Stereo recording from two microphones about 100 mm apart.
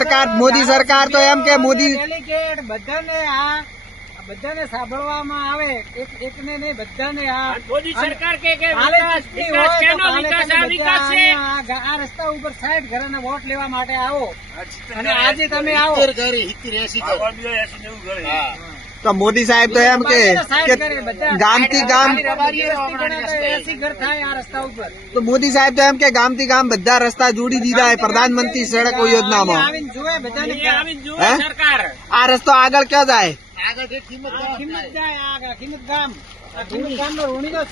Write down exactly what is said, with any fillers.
સરકાર મોદી સરકાર તો એમ કે મોદી બધાને આ બધાને સાંભળવામાં આવે એક એકને નહીં બધાને આ મોદી સરકાર કે વિકાસ કેનો વિકાસ આ વિકાસ છે આ રસ્તા ઉપર સાઈઠ ઘરના વોટ લેવા માટે આવો અને આજે તમે આવો તો મોદી સાહેબ તો એમ કે ગામ થી ગામ એસી ઘર થાય આ રસ્તા ઉપર તો મોદી સાહેબ તો એમ કે ગામ થી ગામ બધા રસ્તા જોડી દીધા है प्रधानमंत्री सड़क योजनाમાં આ રસ્તો આગળ ક્યાં જાય આગળ કિંમત જાય આગળ કિંમત ગામ કિંમત ગામ નો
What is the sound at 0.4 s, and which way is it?
Speech, 10° right (ahead or behind).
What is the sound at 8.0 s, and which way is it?
A man's voice, 10° right (ahead or behind).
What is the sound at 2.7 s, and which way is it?
Speech, 35° left (ahead or behind).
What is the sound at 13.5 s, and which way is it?
Speech, 35° left (ahead or behind).